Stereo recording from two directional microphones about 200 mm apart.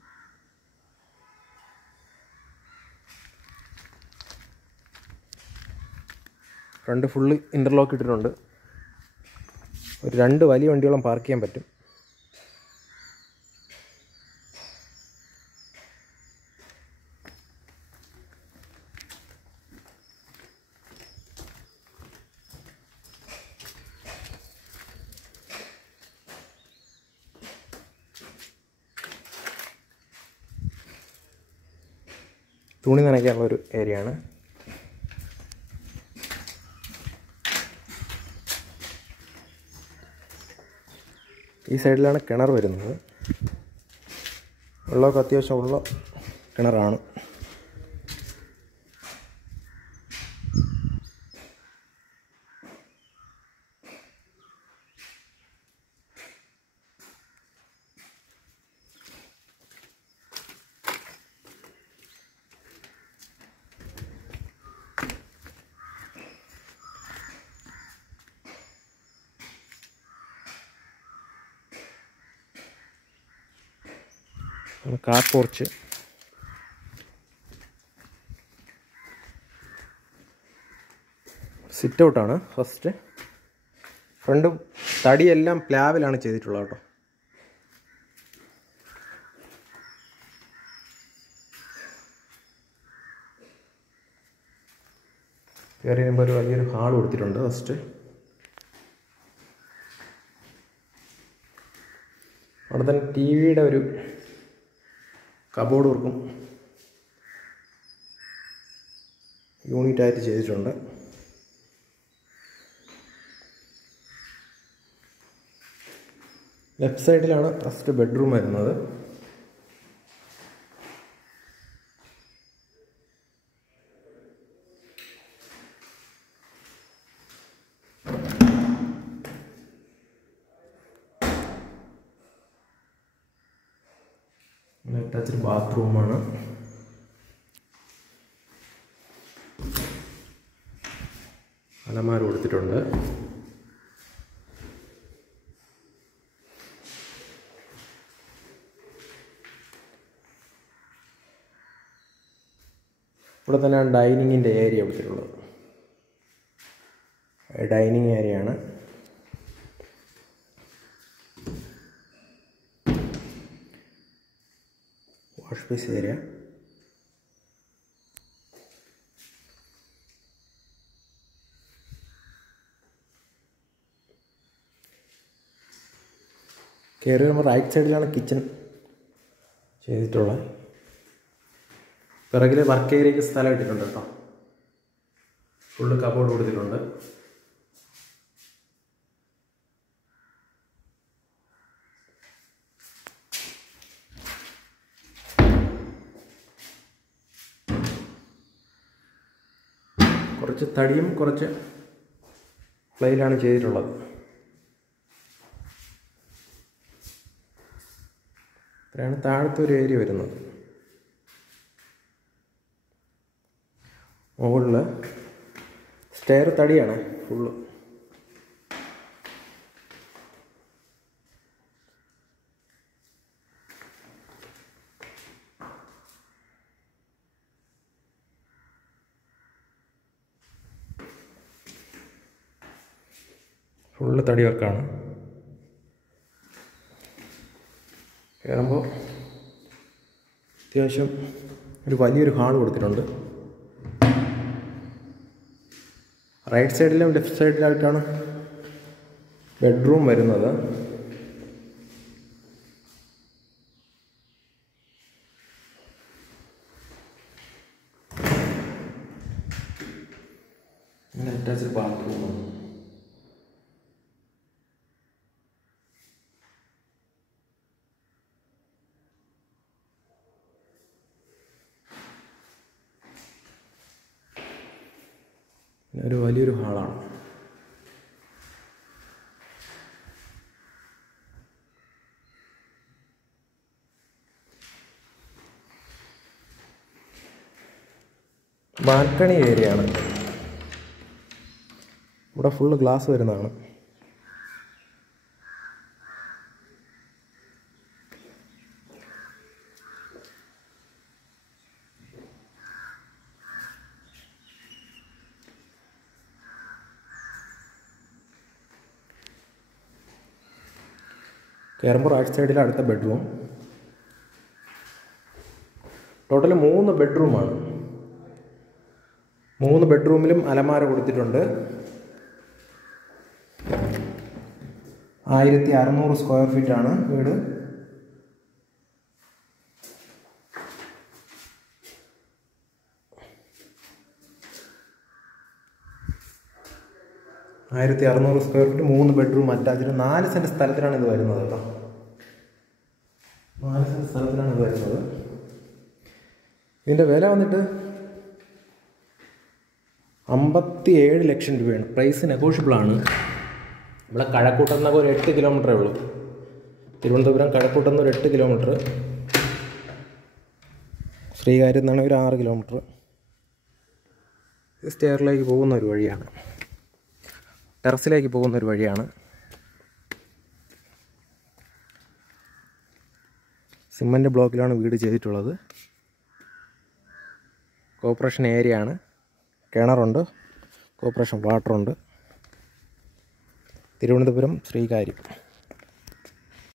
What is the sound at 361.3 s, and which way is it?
A man's voice, 35° right (ahead or behind).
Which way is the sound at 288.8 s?
15° left (ahead or behind).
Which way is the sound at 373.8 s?
10° right (ahead or behind).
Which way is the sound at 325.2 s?
25° right (ahead or behind).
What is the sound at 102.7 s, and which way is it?
A man's voice, 10° right (ahead or behind).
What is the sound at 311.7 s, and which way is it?
A man's voice, 25° right (ahead or behind).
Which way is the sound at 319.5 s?
Centre (ahead or behind).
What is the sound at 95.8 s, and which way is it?
A man's voice, centre (ahead or behind).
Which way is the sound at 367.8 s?
5° right (ahead or behind).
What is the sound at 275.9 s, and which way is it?
Speech, 30° right (ahead or behind).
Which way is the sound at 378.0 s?
5° right (ahead or behind).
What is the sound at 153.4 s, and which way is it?
A man's voice, 25° right (ahead or behind).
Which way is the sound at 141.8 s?
10° right (ahead or behind).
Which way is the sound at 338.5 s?
10° right (ahead or behind).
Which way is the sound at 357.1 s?
40° right (ahead or behind).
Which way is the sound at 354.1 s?
35° right (ahead or behind).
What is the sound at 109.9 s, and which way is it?
A man's voice, 5° right (ahead or behind).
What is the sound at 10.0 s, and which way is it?
Speech, 10° right (ahead or behind).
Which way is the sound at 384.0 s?
5° right (ahead or behind).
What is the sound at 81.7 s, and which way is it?
Speech, 10° right (ahead or behind).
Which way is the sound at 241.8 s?
15° right (ahead or behind).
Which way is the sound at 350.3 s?
20° right (ahead or behind).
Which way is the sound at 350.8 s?
35° right (ahead or behind).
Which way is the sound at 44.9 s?
10° right (ahead or behind).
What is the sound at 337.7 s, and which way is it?
A man's voice, centre (ahead or behind).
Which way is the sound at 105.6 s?
Centre (ahead or behind).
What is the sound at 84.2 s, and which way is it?
Speech, 15° right (ahead or behind).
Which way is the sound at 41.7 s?
15° right (ahead or behind).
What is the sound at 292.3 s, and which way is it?
A man's voice, 20° right (ahead or behind).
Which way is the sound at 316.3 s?
10° right (ahead or behind).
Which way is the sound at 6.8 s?
Centre (ahead or behind).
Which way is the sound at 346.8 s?
25° right (ahead or behind).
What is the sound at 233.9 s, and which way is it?
Speech, 10° right (ahead or behind).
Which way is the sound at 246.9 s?
15° right (ahead or behind).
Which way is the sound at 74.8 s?
5° right (ahead or behind).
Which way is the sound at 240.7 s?
35° right (ahead or behind).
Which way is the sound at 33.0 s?
Centre (ahead or behind).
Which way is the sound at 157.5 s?
10° right (ahead or behind).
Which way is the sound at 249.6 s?
20° right (ahead or behind).